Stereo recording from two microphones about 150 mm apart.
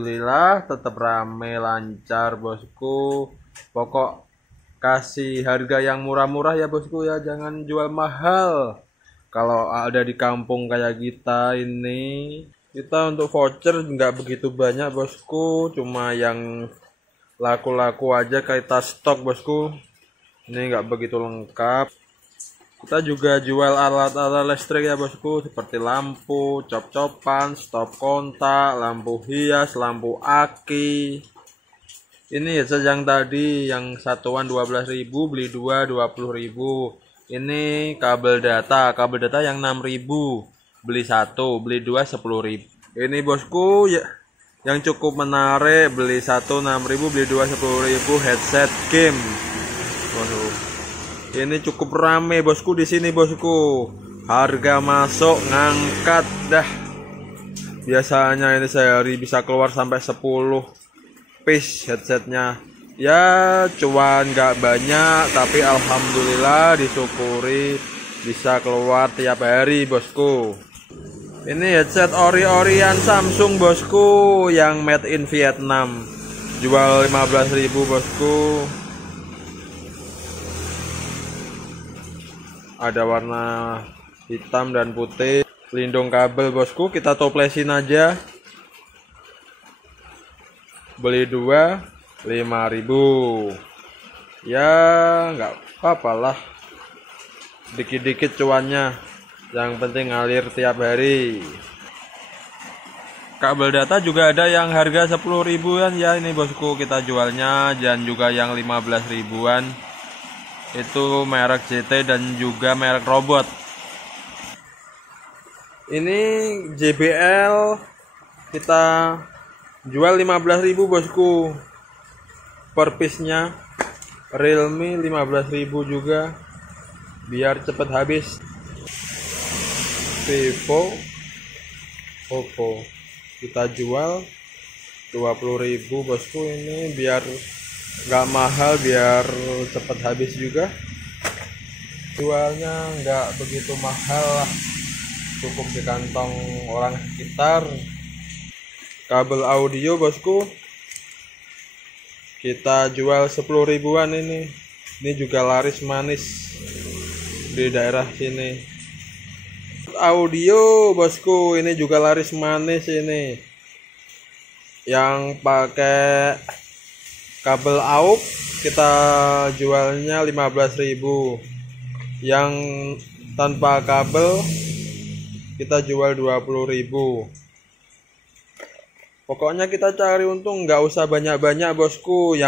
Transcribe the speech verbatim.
Alhamdulillah tetap rame lancar bosku. Pokok kasih harga yang murah-murah ya bosku ya, jangan jual mahal. Kalau ada di kampung kayak kita ini, kita untuk voucher nggak begitu banyak bosku, cuma yang laku-laku aja kita stok bosku. Ini nggak begitu lengkap. Kita juga jual alat-alat listrik ya bosku, seperti lampu, cop-copan, stop kontak, lampu hias, lampu aki. Ini yang tadi yang satuan dua belas ribu, beli dua dua puluh ribu. Ini kabel data, kabel data yang enam ribu, beli satu, beli dua sepuluh ribu. Ini bosku ya yang cukup menarik, beli satu enam ribu, beli dua sepuluh ribu, headset game. Waduh. Ini cukup rame bosku di sini bosku. Harga masuk ngangkat dah. Biasanya ini sehari bisa keluar sampai sepuluh piece headsetnya. Ya cuan nggak banyak, tapi alhamdulillah disyukuri bisa keluar tiap hari bosku. Ini headset ori-orian Samsung bosku, yang made in Vietnam. Jual lima belas ribu bosku. Ada warna hitam dan putih. Pelindung kabel bosku, kita toplesin aja. Beli dua lima ribu. Ya nggak apa-apa lah, dikit-dikit cuannya, yang penting ngalir tiap hari. Kabel data juga ada yang harga sepuluh ribuan ya, ini bosku kita jualnya, dan juga yang lima belas ribuan. Itu merek J T dan juga merek Robot. Ini J B L kita jual lima belas ribu bosku per piece nya. Realme lima belas ribu juga, biar cepet habis. Vivo, Oppo kita jual dua puluh ribu bosku, ini biar nggak mahal, biar cepet habis juga. Jualnya nggak begitu mahal lah, cukup di kantong orang sekitar. Kabel audio bosku kita jual sepuluh ribuan ini. Ini juga laris manis di daerah sini. Audio bosku ini juga laris manis ini, yang pakai kabel A U X kita jualnya lima belas ribu. Yang tanpa kabel kita jual dua puluh ribu. Pokoknya kita cari untung, nggak usah banyak-banyak bosku. Yang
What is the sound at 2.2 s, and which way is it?
Speech, 15° left (ahead or behind).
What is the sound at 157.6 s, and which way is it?
Speech, centre (ahead or behind).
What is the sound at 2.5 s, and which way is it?
Speech, 5° right (ahead or behind).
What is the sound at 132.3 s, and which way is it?
Speech, 15° left (ahead or behind).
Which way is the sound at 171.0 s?
10° left (ahead or behind).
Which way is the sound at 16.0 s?
10° right (ahead or behind).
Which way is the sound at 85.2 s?
25° right (ahead or behind).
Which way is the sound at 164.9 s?
5° right (ahead or behind).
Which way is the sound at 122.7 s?
Centre (ahead or behind).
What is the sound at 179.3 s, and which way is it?
Speech, 10° left (ahead or behind).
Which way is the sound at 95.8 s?
10° left (ahead or behind).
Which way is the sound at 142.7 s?
15° left (ahead or behind).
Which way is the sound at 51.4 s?
5° right (ahead or behind).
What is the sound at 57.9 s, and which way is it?
Speech, centre (ahead or behind).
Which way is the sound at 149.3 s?
10° left (ahead or behind).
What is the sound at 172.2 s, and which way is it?
Speech, centre (ahead or behind).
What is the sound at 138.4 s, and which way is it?
Speech, 20° left (ahead or behind).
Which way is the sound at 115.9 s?
Centre (ahead or behind).